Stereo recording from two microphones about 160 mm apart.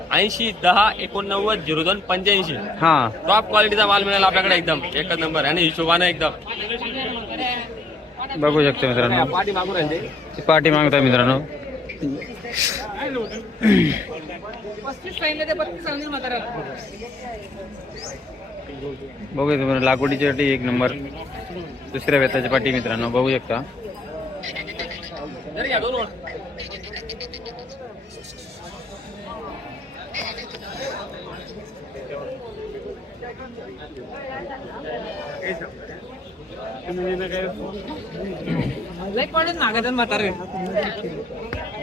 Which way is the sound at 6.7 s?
50° right (ahead or behind).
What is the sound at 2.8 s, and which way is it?
A man's voice, 5° right (ahead or behind).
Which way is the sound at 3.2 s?
15° right (ahead or behind).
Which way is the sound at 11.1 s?
10° right (ahead or behind).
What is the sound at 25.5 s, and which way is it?
A man's voice, 40° right (ahead or behind).